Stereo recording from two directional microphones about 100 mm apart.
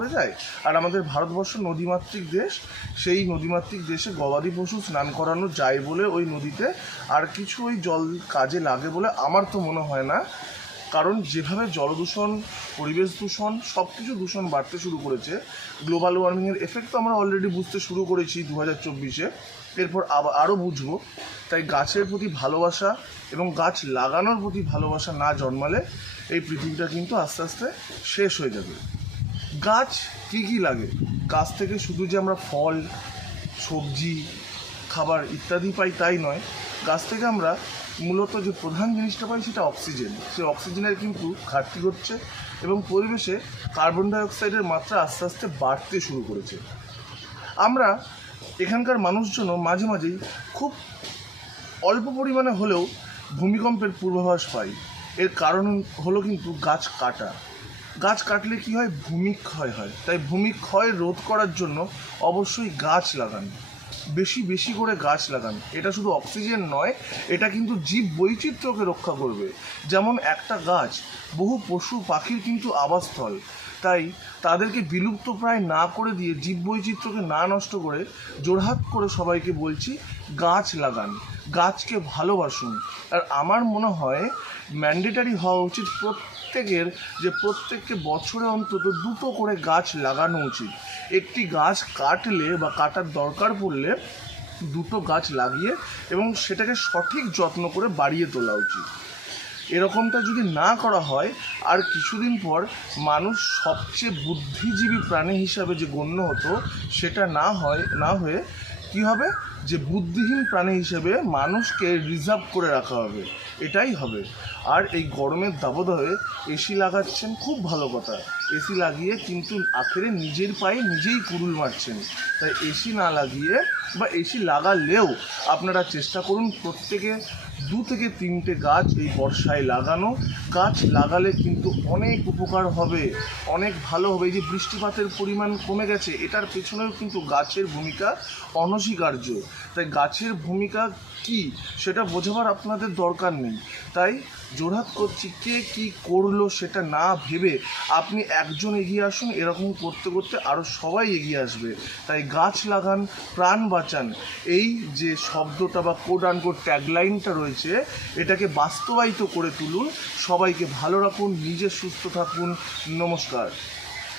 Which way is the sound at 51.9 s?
25° left (ahead or behind).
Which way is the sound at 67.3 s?
30° left (ahead or behind).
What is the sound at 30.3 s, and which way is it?
Rub, 30° left (ahead or behind).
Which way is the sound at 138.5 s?
35° left (ahead or behind).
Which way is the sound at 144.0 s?
35° left (ahead or behind).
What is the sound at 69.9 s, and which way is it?
Speech, 30° left (ahead or behind).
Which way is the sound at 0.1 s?
30° left (ahead or behind).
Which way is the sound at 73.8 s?
30° left (ahead or behind).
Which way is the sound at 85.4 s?
35° left (ahead or behind).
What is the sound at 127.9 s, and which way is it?
Speech, 25° left (ahead or behind).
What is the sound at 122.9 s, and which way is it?
Speech, 25° left (ahead or behind).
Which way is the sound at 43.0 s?
30° left (ahead or behind).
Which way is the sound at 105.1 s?
30° left (ahead or behind).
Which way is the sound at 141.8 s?
30° left (ahead or behind).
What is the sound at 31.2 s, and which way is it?
Speech, 35° left (ahead or behind).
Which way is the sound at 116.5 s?
35° left (ahead or behind).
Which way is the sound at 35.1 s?
25° left (ahead or behind).